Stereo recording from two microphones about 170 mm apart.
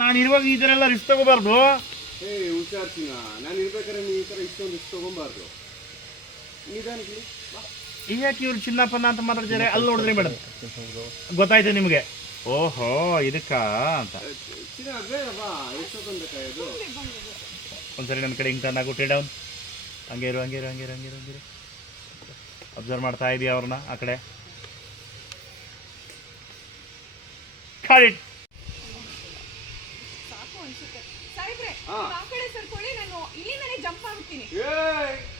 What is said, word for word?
ನಾನು ಇರುವಾಗ ಈ ಥರ ಎಲ್ಲ ರಿಸ್ಕ್ ತಗೋಬಾರ್ದು. ಏ ಹುಷಾರ್ಸಿನ, ನಾನು ಇರ್ಬೇಕಾದ್ರೆ ನೀವು ಈ ಥರ ಇಷ್ಟೊಂದು ರಿಸ್ಕ್ ತಗೊಬಾರ್ದು. ನಿಧಾನಕ್ಕೆ ಈಗ ಯಾಕೆ ಇವ್ರು ಚಿನ್ನಪ್ಪನ ಅಂತ ಮಾತಾಡ್ತಾರೆ? ಅಲ್ಲಿ ನೋಡಿದ್ರೆ ಮೇಡಮ್ ಗೊತ್ತಾಯ್ತು ನಿಮಗೆ? ಓಹೋ ಇದಕ್ಕ ಅಂತ ಒಂದ್ಸರಿ ನನ್ನ ಕಡೆ ಹಿಂಗೆ ಟರ್ನ್ ಆಗು, ಟೇ ಡೌನ್, ಹಂಗೆ ಇರು ಹಂಗೆ ಇರು ಹಂಗೆ ಇರು ಹಂಗೆ ಇರು ಹಂಗೆ ಇರು. ಅಬ್ಸರ್ವ್ ಮಾಡ್ತಾ ಇದೀಯ ಅವ್ರನ್ನ ಆ ಕಡೆ. ಸಾಕು ಅನ್ಸುತ್ತೆ.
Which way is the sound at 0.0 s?
60° left (ahead or behind).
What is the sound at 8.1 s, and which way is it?
Speech, 60° left (ahead or behind).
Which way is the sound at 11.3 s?
60° left (ahead or behind).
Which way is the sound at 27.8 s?
60° left (ahead or behind).